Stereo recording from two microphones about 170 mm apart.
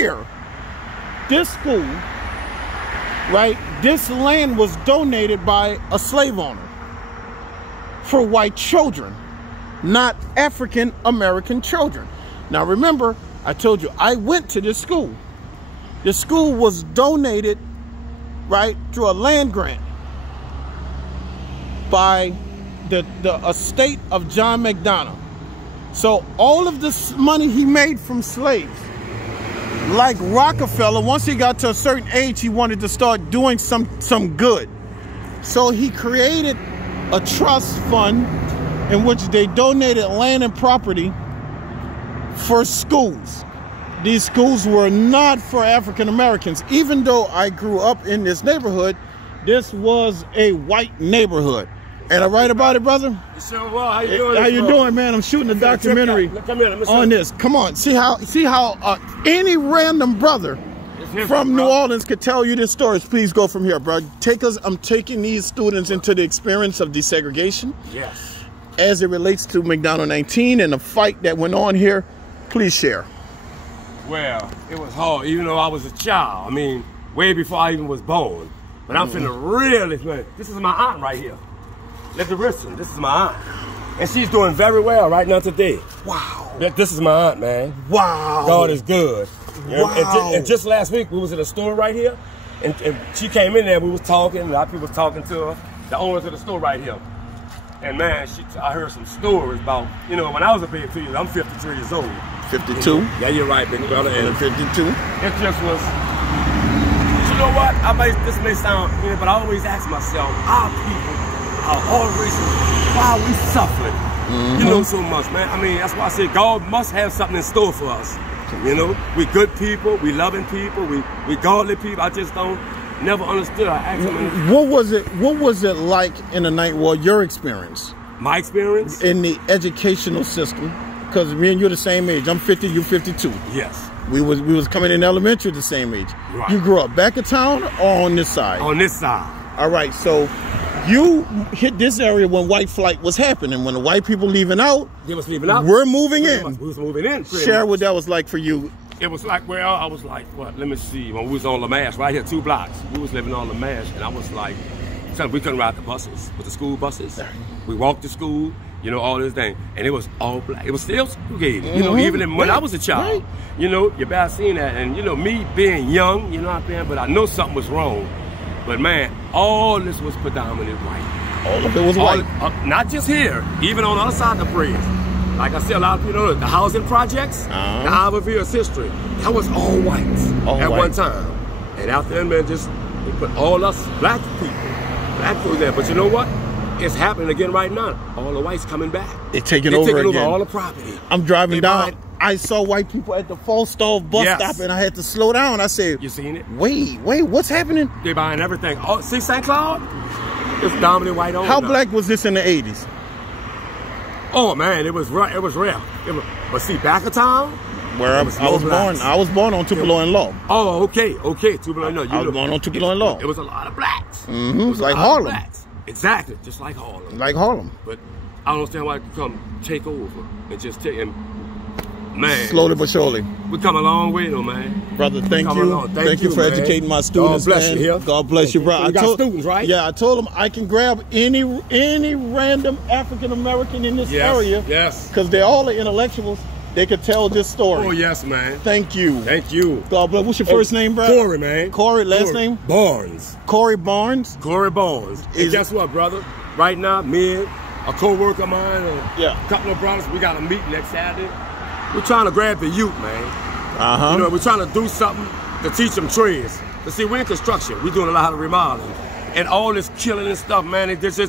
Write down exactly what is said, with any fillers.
here, this school, right, this land was donated by a slave owner for white children, not African American children. Now remember, I told you I went to this school. The school was donated, right, through a land grant by the, the estate of John McDonough. So all of this money he made from slaves, like Rockefeller, once he got to a certain age, he wanted to start doing some, some good. So he created a trust fund in which they donated land and property for schools. These schools were not for African Americans. Even though I grew up in this neighborhood, this was a white neighborhood. And I write about it, brother? You doing well. How you doing? How you doing, man? I'm shooting a documentary on this. Come on, see how see how uh, any random brother from New Orleans could tell you this story. Please go from here, bro. Take us. I'm taking these students into the experience of desegregation. Yes. As it relates to McDonough nineteen and the fight that went on here. Please share. Well, it was hard, even though I was a child. I mean, way before I even was born. But I'm mm-hmm. finna really, man. This is my aunt right here. Let the listen. This is my aunt. And she's doing very well right now today. Wow. This is my aunt, man. Wow. God is good. You know? Wow. And, just, and just last week, we was at a store right here. And, and she came in there, we was talking. A lot of people was talking to her. The owners of the store right here. And man, she, I heard some stories about, you know, when I was a baby, I'm fifty-three years old. fifty-two? Yeah, you're right, big brother. And fifty-two. It just was, you know what? I may, this may sound, you know, but I always ask myself, our people, our all races, why are we suffering? Mm-hmm. You know, so much, man. I mean, that's why I say God must have something in store for us. You know, we good people, we loving people, we, we godly people. I just don't, never understood. I asked him. What was it, what was it like in the night war, your experience? My experience? In the educational system. Because me and you're the same age. I'm fifty, you're fifty-two. Yes. We was we was coming in elementary at the same age. Right. You grew up back of town or on this side? On this side. All right, so you hit this area when white flight was happening, when the white people leaving out. They was leaving out. We're moving pretty in. Much. We was moving in. Share much. What that was like for you. It was like, well, I was like, what, let me see. When we was on LaMash, right here, two blocks. We was living on LaMash, and I was like, we couldn't ride the buses, with the school buses. We walked to school. You know, all this thing. And it was all black. It was still segregated. Mm-hmm. You know, even when right. I was a child. Right. You know, you better seen that. And, you know, me being young, you know what I'm saying? But I know something was wrong. But, man, all this was predominantly white. All of it was all, white? Uh, not just here. Even on the other side of the bridge. Like I said, a lot of people know the housing projects, uh-huh. the Ivoryville's history. That was all whites all at white. one time. And after that, man, just they put all us black people, black people there. But you know what? It's happening again right now. All the whites coming back. They're taking They're over taking again. over all the property. I'm driving they down. I saw white people at the Falstaff bus yes. stop, and I had to slow down. I said, "You seen it? Wait, wait, what's happening?" They're buying everything. Oh, see Saint Cloud? It's dominant white owned. How now. black was this in the eighties? Oh man, it was right. It was rare. It was, but see, back of town, where I was, I was born. I was born on Tupelo and Law. Oh, okay, okay, Tupelo and Law. I was know. born on Tupelo and Law. It was a lot of blacks. Mm-hmm. It was like Harlem. Exactly, just like Harlem. Like Harlem. But I don't understand why it could come take over and just take and man. Slowly but surely. We come a long way though, man. Brother, thank you. Thank, thank you, you for man. educating my students. God bless man. you here. God bless thank you, bro. You I got told, students, right? Yeah, I told them I can grab any any random African American in this yes, area. Yes. Because they're all the intellectuals. They could tell this story. Oh yes, man. Thank you. Thank you. God bless. What's your first oh, name, bro? Corey, man. Corey. Last Corey. name? Barnes. Corey Barnes. Corey Barnes. Is and guess what, brother? Right now, me, a co-worker of mine, and yeah. a couple of brothers, we got a meeting next Saturday. We're trying to grab the youth, man. Uh huh. You know, we're trying to do something to teach them trades. But see, we're in construction. We're doing a lot of remodeling, and all this killing and stuff, man. It just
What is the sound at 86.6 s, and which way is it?
Speech, 35° right (ahead or behind).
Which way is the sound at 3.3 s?
45° right (ahead or behind).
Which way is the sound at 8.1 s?
50° right (ahead or behind).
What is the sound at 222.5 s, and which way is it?
Speech, 25° left (ahead or behind).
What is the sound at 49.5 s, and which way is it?
Speech, 45° right (ahead or behind).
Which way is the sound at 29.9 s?
15° left (ahead or behind).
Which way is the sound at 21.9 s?
35° right (ahead or behind).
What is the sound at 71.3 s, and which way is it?
A man's voice, 5° left (ahead or behind).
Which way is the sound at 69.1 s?
15° right (ahead or behind).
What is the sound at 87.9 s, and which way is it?
Speech, 15° right (ahead or behind).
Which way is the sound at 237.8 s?
65° right (ahead or behind).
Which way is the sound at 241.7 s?
35° right (ahead or behind).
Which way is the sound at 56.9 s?
70° right (ahead or behind).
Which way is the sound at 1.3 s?
50° right (ahead or behind).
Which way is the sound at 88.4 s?
40° right (ahead or behind).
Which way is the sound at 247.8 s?
40° right (ahead or behind).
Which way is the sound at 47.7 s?
20° right (ahead or behind).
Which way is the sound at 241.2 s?
65° right (ahead or behind).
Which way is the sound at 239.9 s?
40° right (ahead or behind).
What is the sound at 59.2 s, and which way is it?
Speech, 10° left (ahead or behind).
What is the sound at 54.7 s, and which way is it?
Speech, 70° right (ahead or behind).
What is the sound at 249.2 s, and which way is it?
Speech, 35° right (ahead or behind).